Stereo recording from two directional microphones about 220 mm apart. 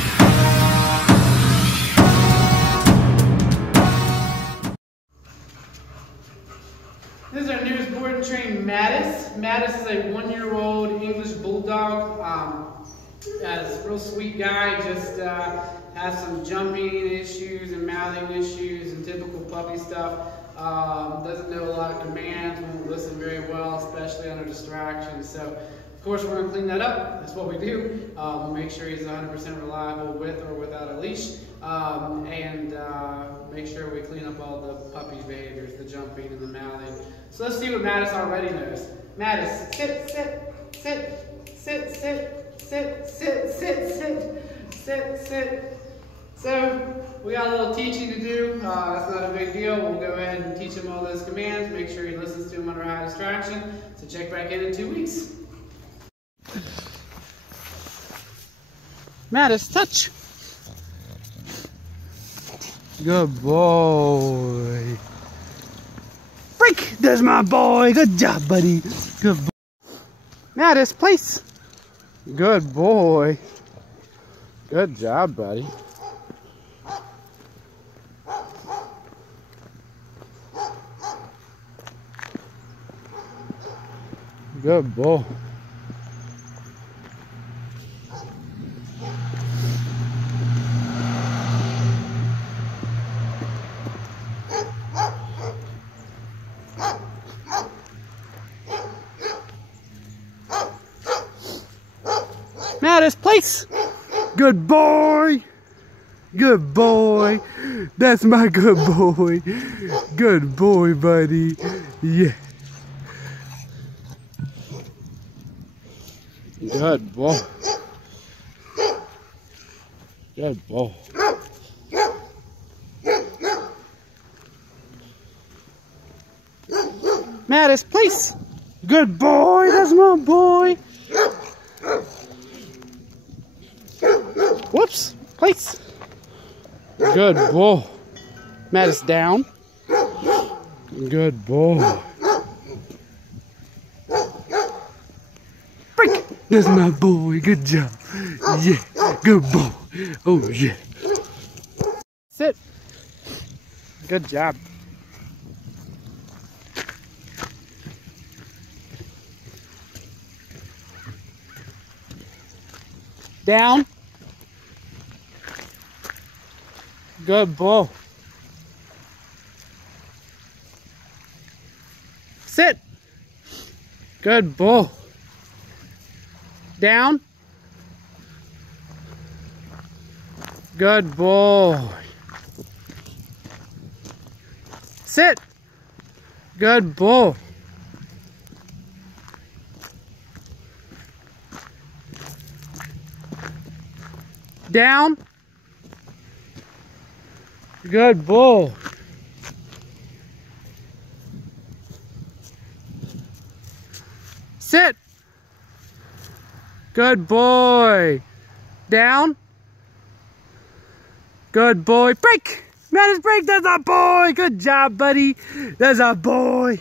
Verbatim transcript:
This is our newest board and train, Mattis. Mattis is a one-year-old English bulldog. Um, yeah, he's a real sweet guy, just uh, has some jumping issues and mouthing issues and typical puppy stuff. Um, doesn't know a lot of commands, won't listen very well, especially under distraction. So, of course, we're going to clean that up. That's what we do. Um, we'll make sure he's one hundred percent reliable with or without a leash, um, and uh, make sure we clean up all the puppy's behaviors, the jumping and the mouthing. So let's see what Mattis already knows. Mattis, sit, sit, sit, sit, sit, sit, sit, sit, sit, sit, sit. So we got a little teaching to do. Uh, that's not a big deal. We'll go ahead and teach him all those commands, make sure he listens to them under high distraction. So check back in in two weeks. Mattis, touch. Good boy. Break. There's my boy. Good job, buddy. Good boy. Mattis, place. Good boy. Good job, buddy. Good boy. Mattis, place. Good boy. Good boy. That's my good boy. Good boy, buddy. Yeah. Good boy. Good boy. Mattis, place. Good boy. That's my boy. Whoops. Place. Good boy. Mattis, down. Good boy. Break. That's my boy. Good job. Yeah. Good boy. Oh, yeah. Sit. Good job. Down. Good boy. Sit. Good boy. Down. Good boy. Sit. Good boy. Down. Good boy. Sit. Good boy. Down. Good boy. Break. Mattis, break. That's our boy. Good job, buddy. That's our boy.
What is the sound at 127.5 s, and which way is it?
Speech, 15° right (ahead or behind).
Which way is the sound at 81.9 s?
5° left (ahead or behind).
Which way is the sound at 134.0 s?
45° left (ahead or behind).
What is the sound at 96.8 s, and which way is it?
Dog, centre (ahead or behind).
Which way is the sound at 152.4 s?
10° right (ahead or behind).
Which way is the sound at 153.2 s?
10° right (ahead or behind).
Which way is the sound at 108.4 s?
10° right (ahead or behind).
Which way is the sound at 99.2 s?
40° right (ahead or behind).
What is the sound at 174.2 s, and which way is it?
Speech, 15° right (ahead or behind).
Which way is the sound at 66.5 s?
10° right (ahead or behind).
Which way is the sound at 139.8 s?
40° left (ahead or behind).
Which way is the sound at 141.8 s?
25° left (ahead or behind).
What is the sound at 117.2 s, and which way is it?
Speech, 35° right (ahead or behind).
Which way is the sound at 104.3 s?
10° right (ahead or behind).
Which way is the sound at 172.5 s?
15° right (ahead or behind).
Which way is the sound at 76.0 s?
35° right (ahead or behind).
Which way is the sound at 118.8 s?
40° right (ahead or behind).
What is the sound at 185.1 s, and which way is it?
Speech, 10° right (ahead or behind).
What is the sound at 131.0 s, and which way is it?
Dog, 25° right (ahead or behind).